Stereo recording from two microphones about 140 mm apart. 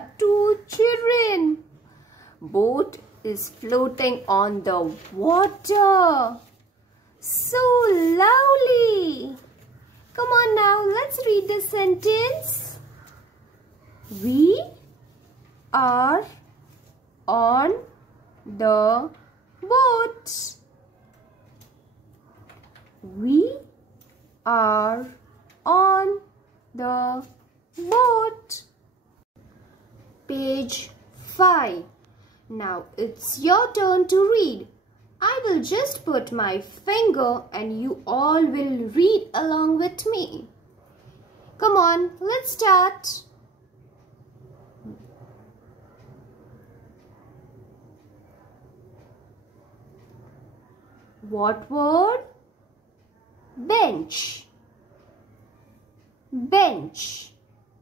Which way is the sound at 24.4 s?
20° left (ahead or behind).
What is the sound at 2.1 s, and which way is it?
A woman's voice, 20° left (ahead or behind).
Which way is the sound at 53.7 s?
25° left (ahead or behind).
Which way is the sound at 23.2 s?
20° left (ahead or behind).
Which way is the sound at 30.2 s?
25° left (ahead or behind).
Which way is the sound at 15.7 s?
25° left (ahead or behind).